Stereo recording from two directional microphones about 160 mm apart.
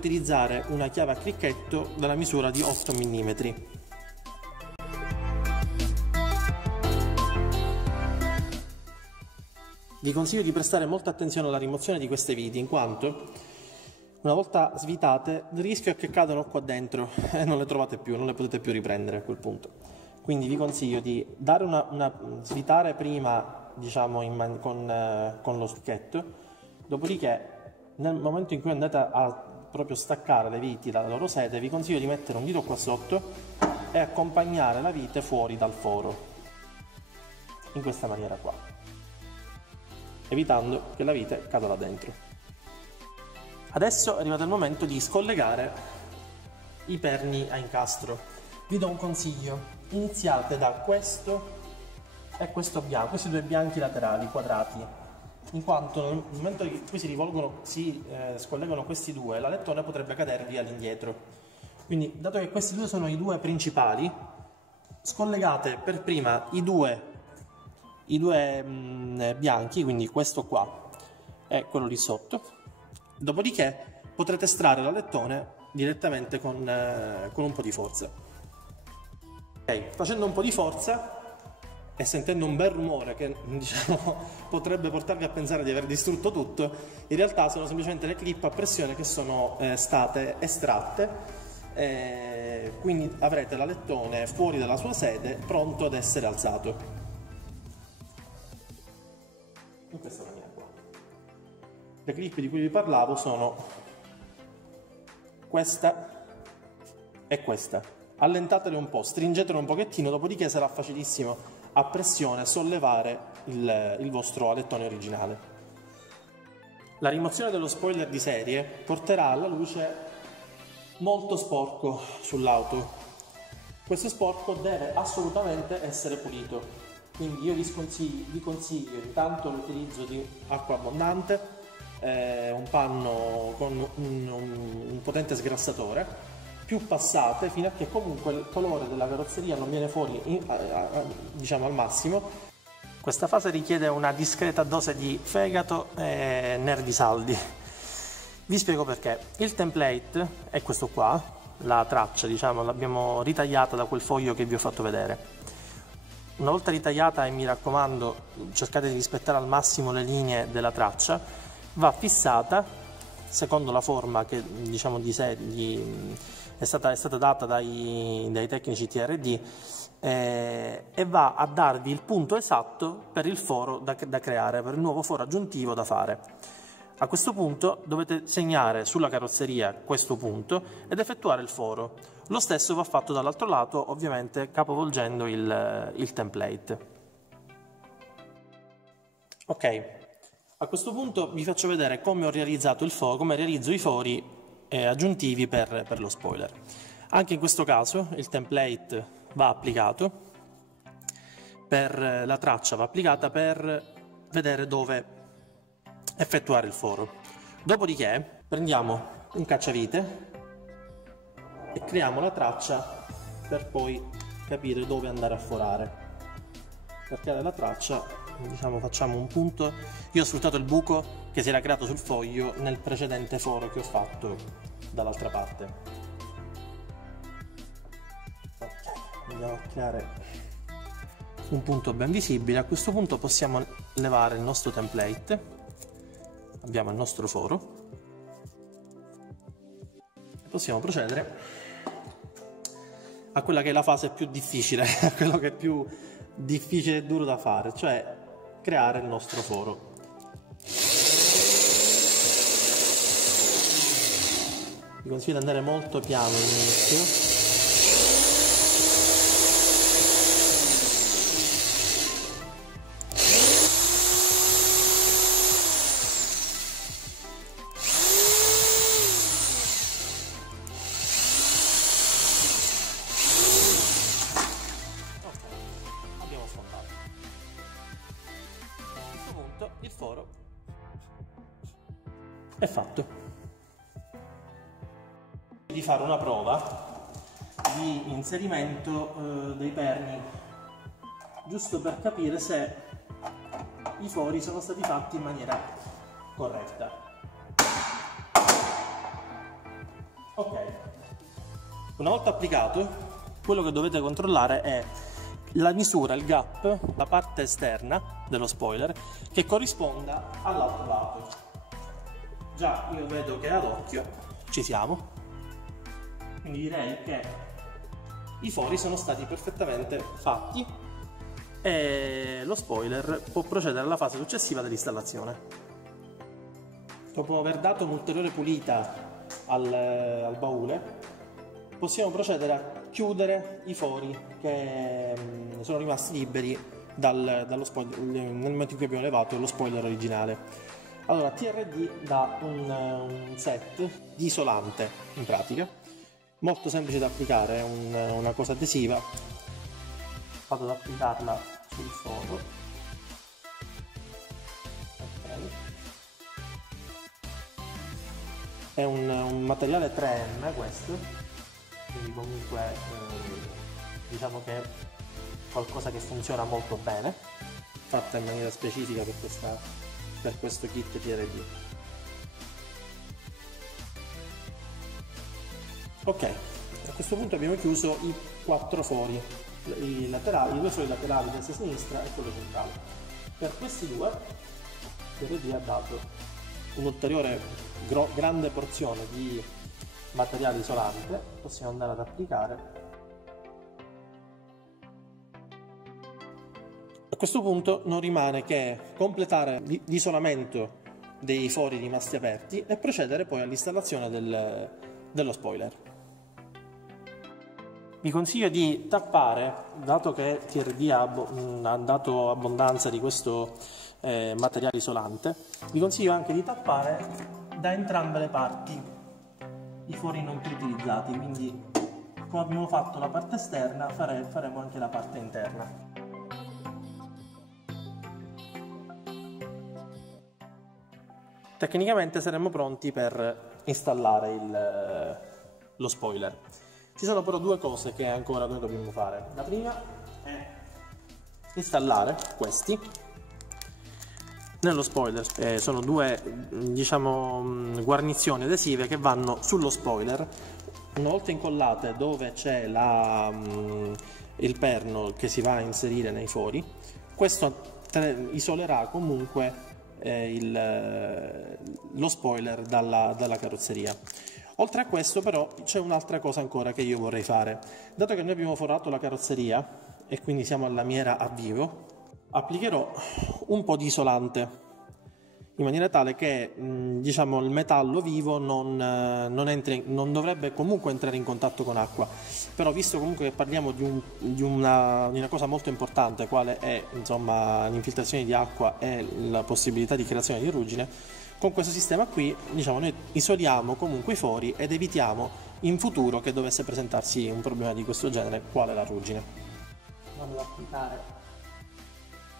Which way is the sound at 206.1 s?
70° right (ahead or behind).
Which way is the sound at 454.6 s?
45° right (ahead or behind).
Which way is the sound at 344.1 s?
55° right (ahead or behind).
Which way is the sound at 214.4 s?
50° right (ahead or behind).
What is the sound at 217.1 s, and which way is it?
Speech, 45° right (ahead or behind).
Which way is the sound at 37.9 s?
45° right (ahead or behind).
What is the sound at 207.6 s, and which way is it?
A man's voice, 75° right (ahead or behind).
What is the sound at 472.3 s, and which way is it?
Speech, 50° right (ahead or behind).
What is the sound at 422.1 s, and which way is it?
Speech, 5° left (ahead or behind).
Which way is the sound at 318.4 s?
70° right (ahead or behind).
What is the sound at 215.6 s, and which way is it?
Speech, 45° right (ahead or behind).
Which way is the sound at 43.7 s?
15° right (ahead or behind).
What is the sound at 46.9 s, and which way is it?
A man's voice, 60° right (ahead or behind).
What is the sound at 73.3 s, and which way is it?
Speech, 60° right (ahead or behind).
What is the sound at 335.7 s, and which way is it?
A man's voice, 50° right (ahead or behind).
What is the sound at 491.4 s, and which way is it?
Speech, 50° right (ahead or behind).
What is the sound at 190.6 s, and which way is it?
Speech, 35° right (ahead or behind).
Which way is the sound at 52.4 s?
30° right (ahead or behind).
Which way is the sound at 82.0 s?
55° right (ahead or behind).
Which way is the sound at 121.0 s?
35° right (ahead or behind).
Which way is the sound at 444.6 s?
10° right (ahead or behind).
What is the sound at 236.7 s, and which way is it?
Speech, 90° right.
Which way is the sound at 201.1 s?
60° right (ahead or behind).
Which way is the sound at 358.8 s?
60° right (ahead or behind).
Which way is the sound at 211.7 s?
65° right (ahead or behind).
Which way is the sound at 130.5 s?
65° right (ahead or behind).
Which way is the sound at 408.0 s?
10° right (ahead or behind).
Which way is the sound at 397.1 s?
35° right (ahead or behind).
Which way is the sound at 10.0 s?
25° right (ahead or behind).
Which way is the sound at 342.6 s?
40° right (ahead or behind).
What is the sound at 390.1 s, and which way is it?
Speech, 35° right (ahead or behind).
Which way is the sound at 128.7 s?
35° right (ahead or behind).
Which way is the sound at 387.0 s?
60° right (ahead or behind).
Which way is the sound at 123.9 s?
65° right (ahead or behind).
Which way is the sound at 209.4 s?
65° right (ahead or behind).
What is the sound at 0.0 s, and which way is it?
Speech, 55° right (ahead or behind).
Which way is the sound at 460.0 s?
65° right (ahead or behind).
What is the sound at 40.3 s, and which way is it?
A man's voice, 55° right (ahead or behind).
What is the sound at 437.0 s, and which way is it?
A man's voice, 20° right (ahead or behind).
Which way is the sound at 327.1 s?
70° right (ahead or behind).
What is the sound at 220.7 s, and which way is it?
Speech, 70° right (ahead or behind).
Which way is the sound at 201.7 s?
70° right (ahead or behind).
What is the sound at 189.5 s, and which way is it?
Speech, 5° left (ahead or behind).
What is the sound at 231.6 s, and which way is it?
Speech, 80° right.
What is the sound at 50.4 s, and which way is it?
Speech, 50° right (ahead or behind).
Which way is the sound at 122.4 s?
60° right (ahead or behind).